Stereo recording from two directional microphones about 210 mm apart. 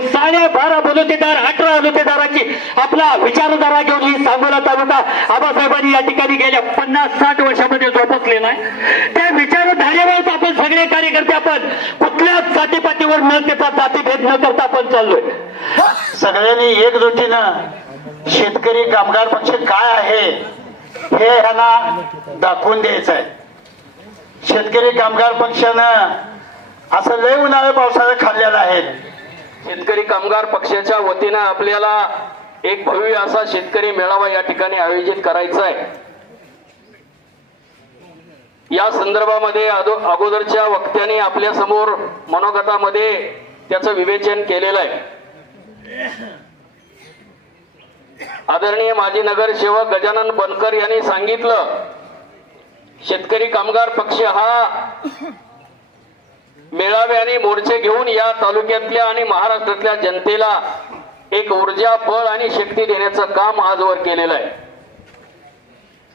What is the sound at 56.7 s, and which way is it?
A man's voice, 25° left (ahead or behind).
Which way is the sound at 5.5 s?
20° left (ahead or behind).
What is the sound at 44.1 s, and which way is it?
A man's voice, 20° left (ahead or behind).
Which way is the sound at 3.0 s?
20° left (ahead or behind).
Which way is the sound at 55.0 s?
50° left (ahead or behind).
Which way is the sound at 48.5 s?
20° left (ahead or behind).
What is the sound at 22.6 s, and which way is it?
A man's voice, 15° left (ahead or behind).